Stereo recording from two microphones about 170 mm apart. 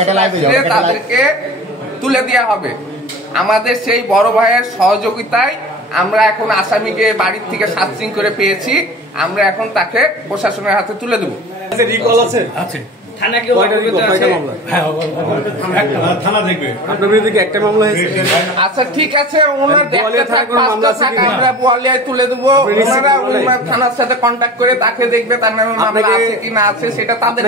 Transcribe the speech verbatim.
তাদেরকে তুলে দেওয়া হবে। আমাদের সেই বড় ভাইয়ের সহযোগিতায় আমরা এখন আসামিকে বাড়ির থেকে সার্চিং করে পেয়েছি, আমরা এখন তাকে প্রশাসনের হাতে তুলে দেবো। রিকল আছে আছে থানা কি থানা দেখবে আপনার বিরুদ্ধে একটা মামলা হয়েছে? আচ্ছা ঠিক আছে, ওনার আমরা বোয়ালিয়ায় তুলে দেবো, ওনারা থানার সাথে কন্ট্যাক্ট করে তাকে দেখবে তার নামে মামলা আছে কি না আছে সেটা তাদের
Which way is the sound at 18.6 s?
30° right (ahead or behind).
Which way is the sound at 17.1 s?
20° right (ahead or behind).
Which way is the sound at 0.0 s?
40° right (ahead or behind).